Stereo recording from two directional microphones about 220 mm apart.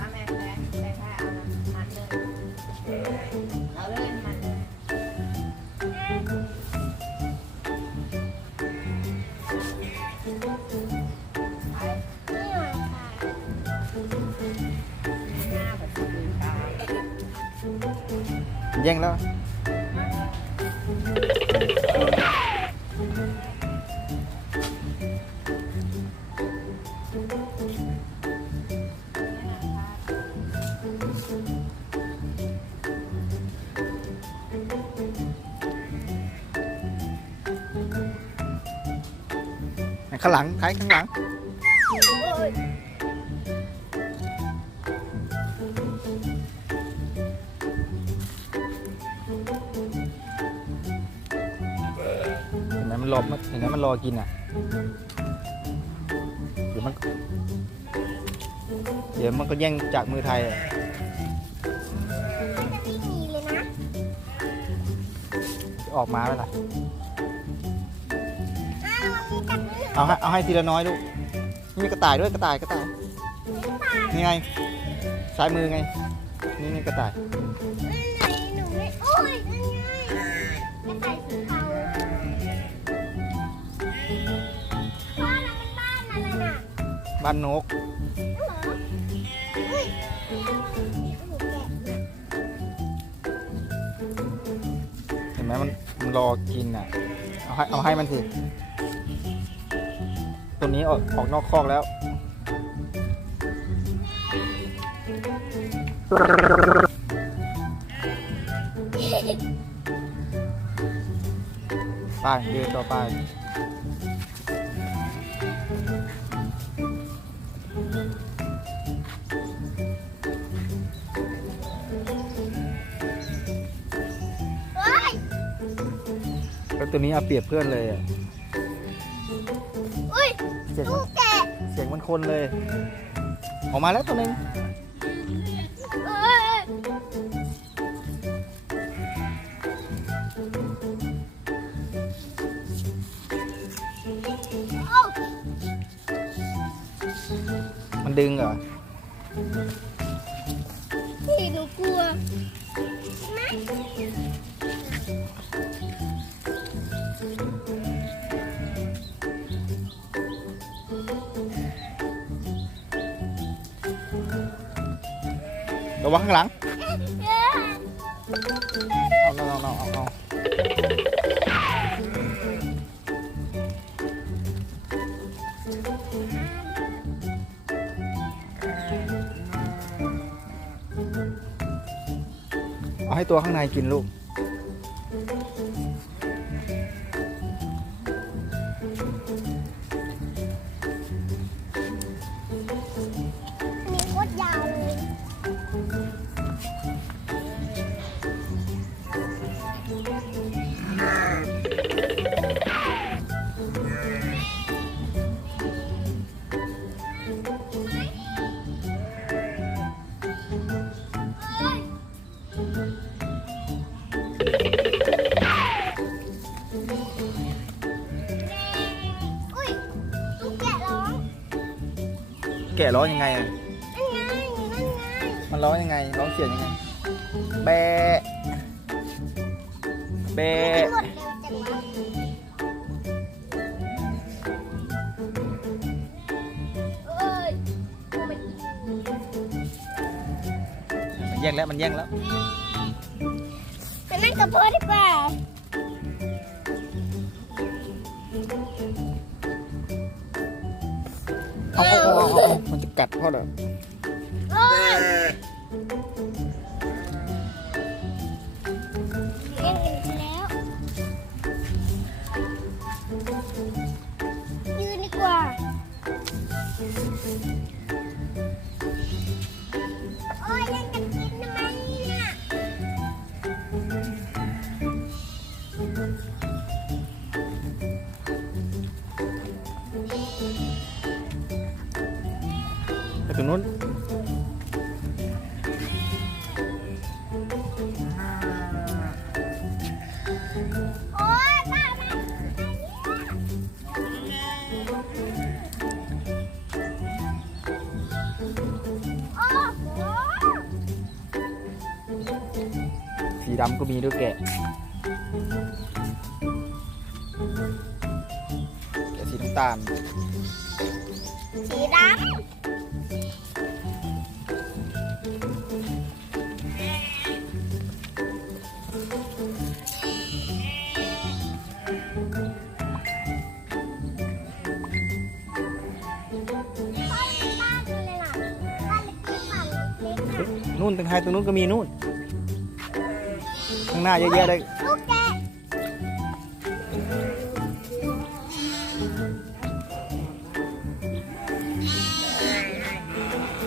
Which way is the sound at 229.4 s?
Centre (ahead or behind).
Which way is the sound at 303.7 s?
5° left (ahead or behind).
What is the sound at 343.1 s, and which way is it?
Music, 25° left (ahead or behind).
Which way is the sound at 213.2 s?
Centre (ahead or behind).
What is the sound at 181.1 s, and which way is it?
Music, centre (ahead or behind).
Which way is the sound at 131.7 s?
Centre (ahead or behind).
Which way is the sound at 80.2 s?
50° left (ahead or behind).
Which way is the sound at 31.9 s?
Centre (ahead or behind).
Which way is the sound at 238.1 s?
Centre (ahead or behind).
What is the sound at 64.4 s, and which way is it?
Music, centre (ahead or behind).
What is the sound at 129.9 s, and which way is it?
Music, 5° right (ahead or behind).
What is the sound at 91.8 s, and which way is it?
Music, centre (ahead or behind).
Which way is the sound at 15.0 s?
Centre (ahead or behind).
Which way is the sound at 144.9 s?
Centre (ahead or behind).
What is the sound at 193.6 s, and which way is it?
Music, centre (ahead or behind).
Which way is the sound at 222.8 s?
10° left (ahead or behind).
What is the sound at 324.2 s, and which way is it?
Music, centre (ahead or behind).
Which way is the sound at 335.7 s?
Centre (ahead or behind).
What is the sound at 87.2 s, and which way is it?
Speech, 5° left (ahead or behind).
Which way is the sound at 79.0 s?
25° left (ahead or behind).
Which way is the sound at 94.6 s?
Centre (ahead or behind).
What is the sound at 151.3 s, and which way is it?
Music, 20° left (ahead or behind).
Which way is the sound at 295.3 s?
Centre (ahead or behind).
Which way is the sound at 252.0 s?
25° left (ahead or behind).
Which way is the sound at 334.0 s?
10° left (ahead or behind).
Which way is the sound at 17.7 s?
Centre (ahead or behind).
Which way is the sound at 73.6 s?
Centre (ahead or behind).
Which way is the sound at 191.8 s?
Centre (ahead or behind).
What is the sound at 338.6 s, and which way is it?
Music, 50° left (ahead or behind).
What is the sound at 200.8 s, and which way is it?
Sheep, 50° left (ahead or behind).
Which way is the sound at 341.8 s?
50° left (ahead or behind).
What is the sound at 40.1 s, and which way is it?
Speech, centre (ahead or behind).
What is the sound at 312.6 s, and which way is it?
Music, centre (ahead or behind).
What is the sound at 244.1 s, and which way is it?
A woman's voice, 30° left (ahead or behind).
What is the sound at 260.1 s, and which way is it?
Music, 20° left (ahead or behind).